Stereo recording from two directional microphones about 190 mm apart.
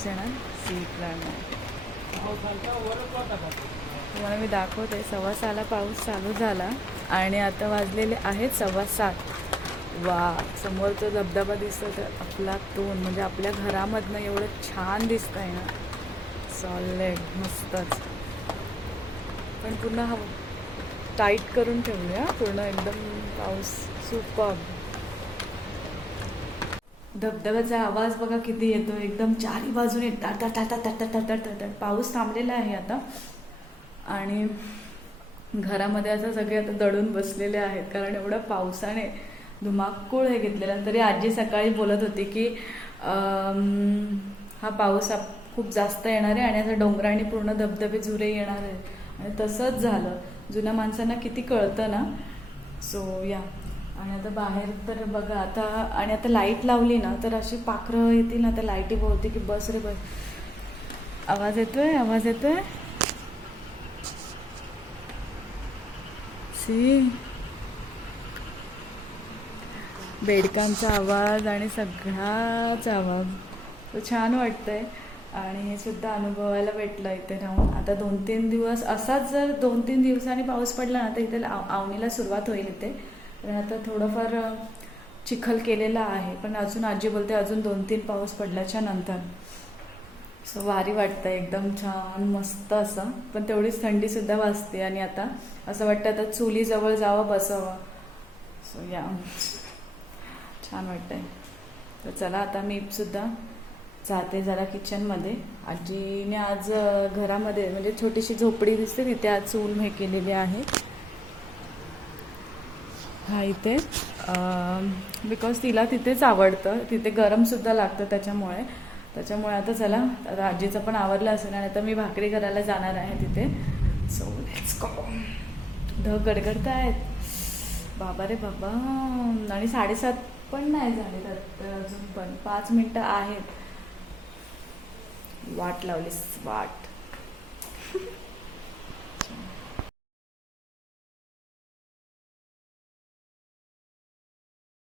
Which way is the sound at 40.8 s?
5° left (ahead or behind).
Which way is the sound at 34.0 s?
10° left (ahead or behind).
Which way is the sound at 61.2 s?
Centre (ahead or behind).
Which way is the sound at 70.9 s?
15° left (ahead or behind).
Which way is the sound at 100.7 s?
10° left (ahead or behind).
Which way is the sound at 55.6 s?
5° left (ahead or behind).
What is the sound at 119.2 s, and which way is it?
A woman's voice, 10° left (ahead or behind).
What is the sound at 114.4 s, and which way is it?
A woman's voice, 5° left (ahead or behind).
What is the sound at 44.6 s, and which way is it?
A woman's voice, 5° left (ahead or behind).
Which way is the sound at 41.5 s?
5° left (ahead or behind).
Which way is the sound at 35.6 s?
5° left (ahead or behind).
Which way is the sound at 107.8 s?
15° left (ahead or behind).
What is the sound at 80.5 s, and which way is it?
A woman's voice, 5° left (ahead or behind).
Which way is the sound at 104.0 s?
10° left (ahead or behind).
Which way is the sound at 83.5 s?
10° left (ahead or behind).